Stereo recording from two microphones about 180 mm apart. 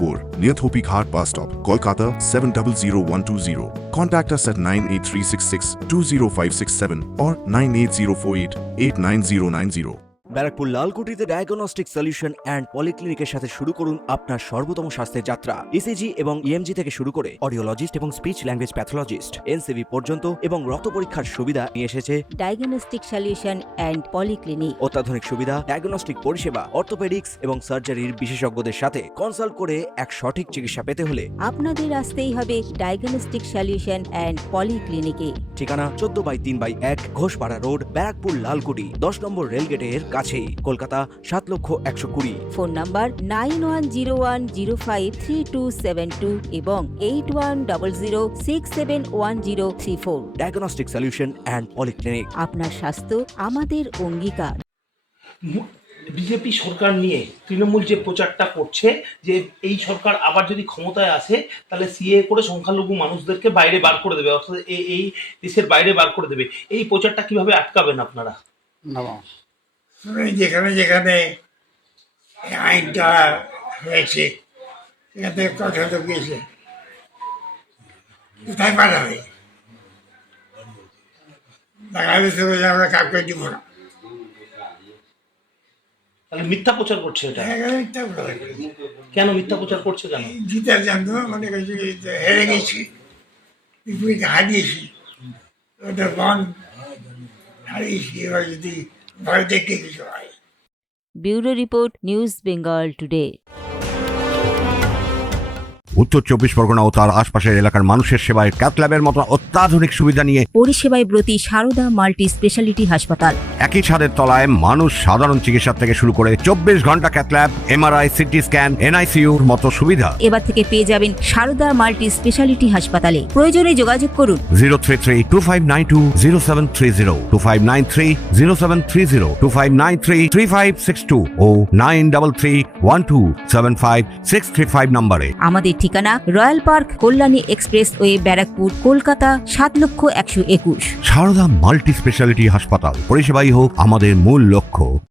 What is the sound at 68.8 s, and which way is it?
Speech, centre (ahead or behind).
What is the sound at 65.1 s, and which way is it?
A man's voice, 45° left (ahead or behind).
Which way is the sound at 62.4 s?
40° left (ahead or behind).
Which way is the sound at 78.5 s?
10° left (ahead or behind).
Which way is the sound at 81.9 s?
10° left (ahead or behind).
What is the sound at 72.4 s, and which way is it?
Speech, 10° left (ahead or behind).